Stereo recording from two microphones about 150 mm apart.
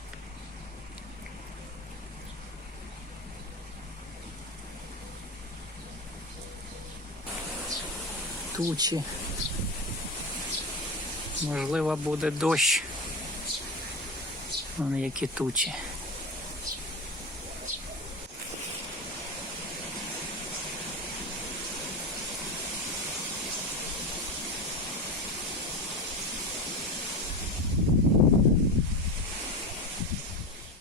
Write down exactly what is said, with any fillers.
Тучі. Можливо, буде дощ. Вон які тучі.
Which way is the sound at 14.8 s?
5° right (ahead or behind).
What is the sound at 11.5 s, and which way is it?
Speech, 5° right (ahead or behind).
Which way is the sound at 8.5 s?
25° right (ahead or behind).